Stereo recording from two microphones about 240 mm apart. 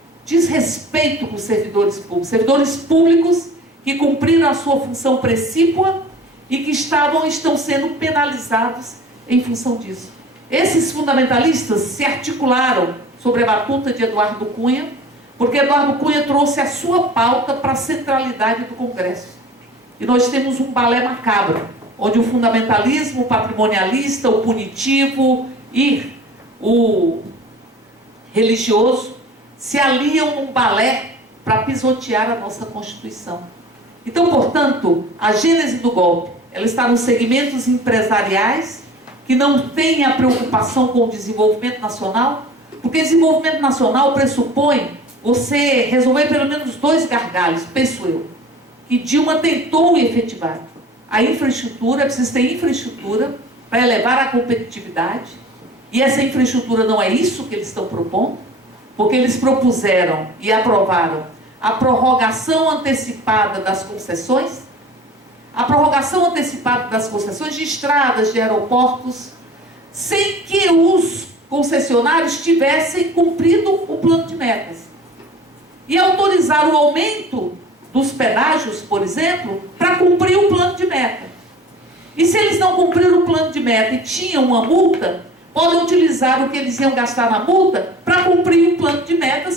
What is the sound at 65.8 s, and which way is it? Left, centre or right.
Speech, centre.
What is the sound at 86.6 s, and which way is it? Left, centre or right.
A woman's voice, centre.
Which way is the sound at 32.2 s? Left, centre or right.
Centre.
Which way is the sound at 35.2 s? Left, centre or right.
Centre.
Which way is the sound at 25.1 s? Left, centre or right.
Right.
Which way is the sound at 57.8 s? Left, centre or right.
Right.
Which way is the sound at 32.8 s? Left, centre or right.
Centre.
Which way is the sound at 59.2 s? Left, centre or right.
Centre.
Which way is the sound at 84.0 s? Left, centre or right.
Centre.